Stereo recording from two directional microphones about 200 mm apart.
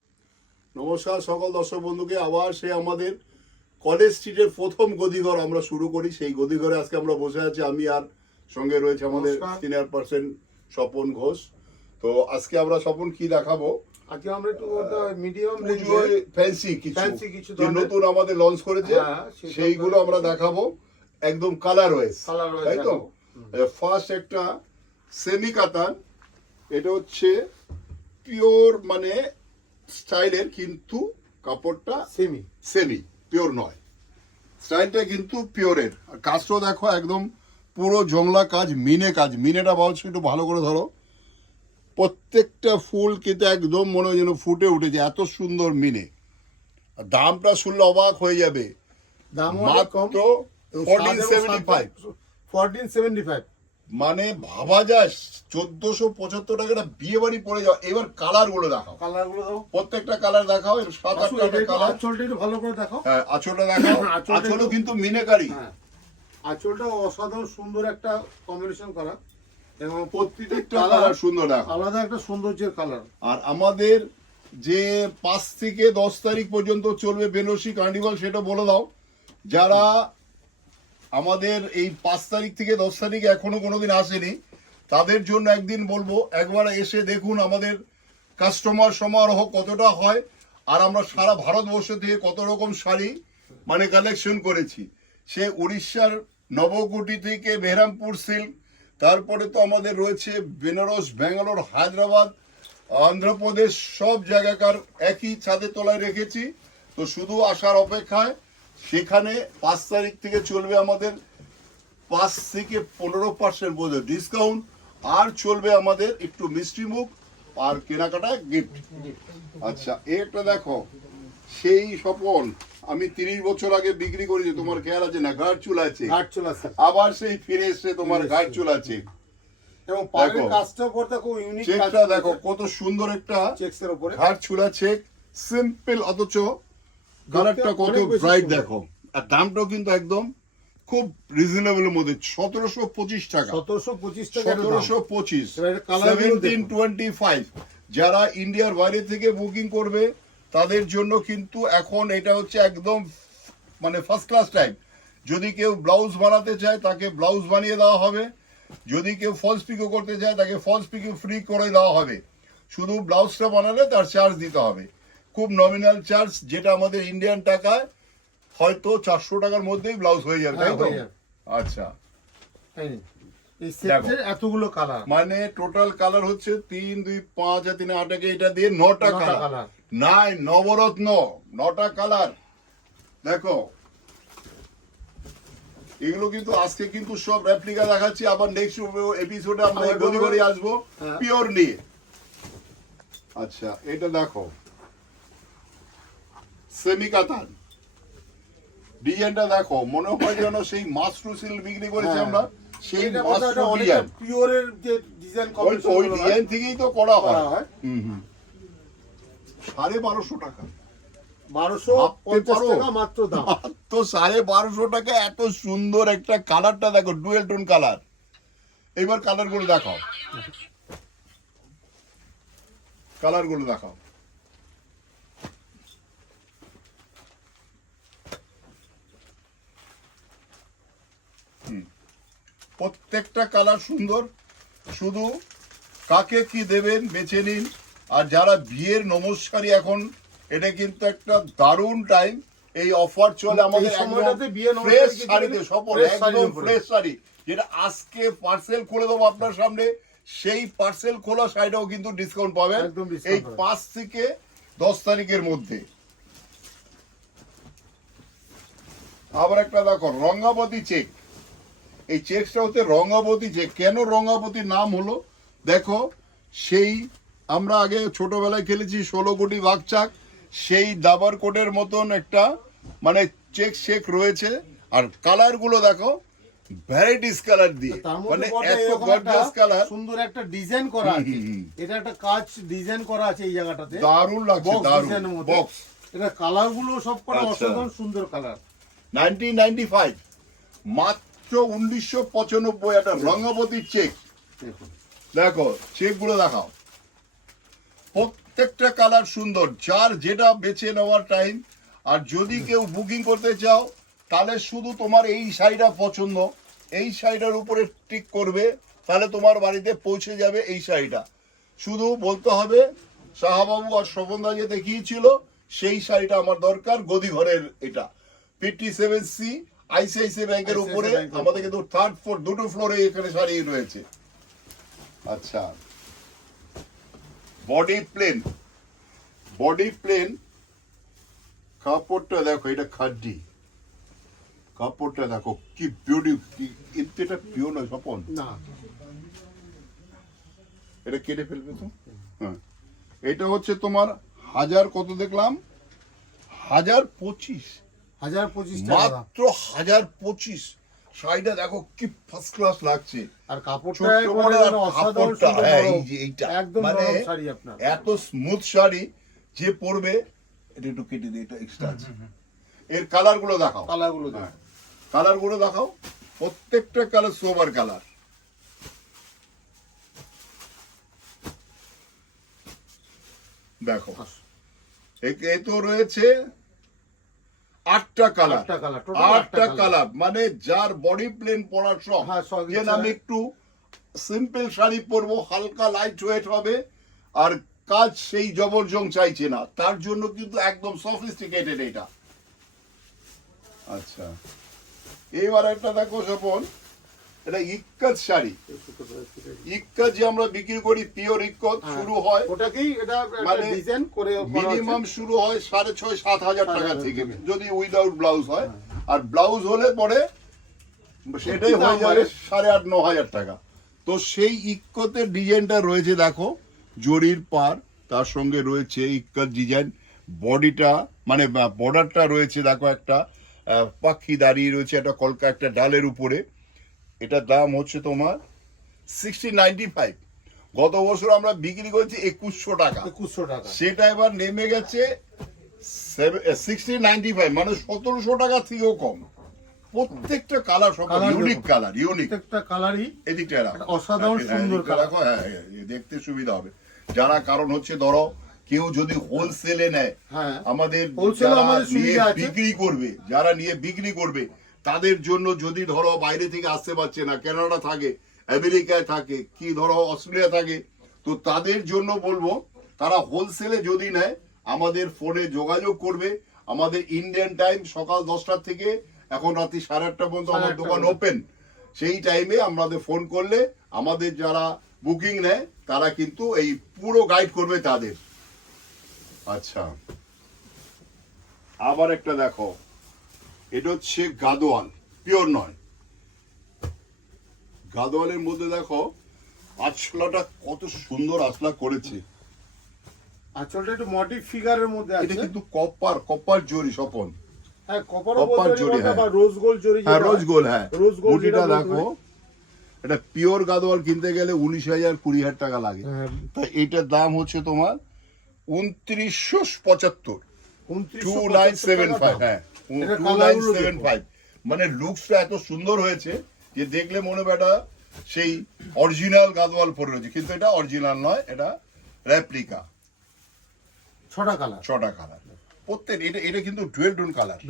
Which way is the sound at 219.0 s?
35° right (ahead or behind).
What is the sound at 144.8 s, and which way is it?
A man's voice, 40° right (ahead or behind).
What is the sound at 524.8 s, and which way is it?
A man's voice, 55° right (ahead or behind).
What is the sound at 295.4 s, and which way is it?
Speech, 45° right (ahead or behind).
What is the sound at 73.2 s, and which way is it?
Speech, 35° right (ahead or behind).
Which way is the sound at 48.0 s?
45° right (ahead or behind).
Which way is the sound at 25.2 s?
15° right (ahead or behind).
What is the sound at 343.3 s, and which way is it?
Speech, 20° right (ahead or behind).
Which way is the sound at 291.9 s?
30° right (ahead or behind).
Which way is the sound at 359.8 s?
50° right (ahead or behind).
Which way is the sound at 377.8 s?
55° right (ahead or behind).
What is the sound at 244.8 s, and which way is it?
A man's voice, 50° right (ahead or behind).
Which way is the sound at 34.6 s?
25° right (ahead or behind).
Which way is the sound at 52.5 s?
20° left (ahead or behind).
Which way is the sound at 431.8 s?
50° right (ahead or behind).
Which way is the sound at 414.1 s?
25° right (ahead or behind).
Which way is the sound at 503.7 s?
25° right (ahead or behind).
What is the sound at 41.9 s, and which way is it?
Speech, 30° right (ahead or behind).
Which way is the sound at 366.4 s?
55° right (ahead or behind).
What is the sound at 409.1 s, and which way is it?
Speech, 20° right (ahead or behind).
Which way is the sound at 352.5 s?
50° right (ahead or behind).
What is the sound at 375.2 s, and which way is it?
Speech, 55° right (ahead or behind).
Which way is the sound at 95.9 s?
55° right (ahead or behind).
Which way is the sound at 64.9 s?
20° right (ahead or behind).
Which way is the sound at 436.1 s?
50° right (ahead or behind).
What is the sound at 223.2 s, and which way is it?
Speech, 50° right (ahead or behind).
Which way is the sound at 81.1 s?
40° right (ahead or behind).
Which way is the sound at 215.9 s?
35° right (ahead or behind).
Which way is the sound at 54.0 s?
40° right (ahead or behind).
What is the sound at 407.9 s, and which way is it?
Speech, 35° right (ahead or behind).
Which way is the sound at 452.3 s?
50° right (ahead or behind).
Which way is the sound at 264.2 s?
30° right (ahead or behind).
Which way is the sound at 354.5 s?
55° right (ahead or behind).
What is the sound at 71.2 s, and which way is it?
Speech, 30° right (ahead or behind).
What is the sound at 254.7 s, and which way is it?
Speech, 40° right (ahead or behind).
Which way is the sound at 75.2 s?
35° right (ahead or behind).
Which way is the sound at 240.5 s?
55° right (ahead or behind).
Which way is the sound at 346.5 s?
45° right (ahead or behind).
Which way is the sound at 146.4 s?
35° right (ahead or behind).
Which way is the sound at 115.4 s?
40° right (ahead or behind).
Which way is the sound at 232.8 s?
55° right (ahead or behind).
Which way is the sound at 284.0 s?
45° right (ahead or behind).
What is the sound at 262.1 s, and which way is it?
Speech, 35° right (ahead or behind).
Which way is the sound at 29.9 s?
25° right (ahead or behind).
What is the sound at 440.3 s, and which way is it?
A man's voice, 50° right (ahead or behind).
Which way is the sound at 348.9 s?
50° right (ahead or behind).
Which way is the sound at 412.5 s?
15° right (ahead or behind).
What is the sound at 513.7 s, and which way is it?
A man's voice, 50° right (ahead or behind).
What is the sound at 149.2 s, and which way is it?
A man's voice, 55° right (ahead or behind).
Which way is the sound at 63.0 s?
50° right (ahead or behind).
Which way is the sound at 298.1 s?
55° right (ahead or behind).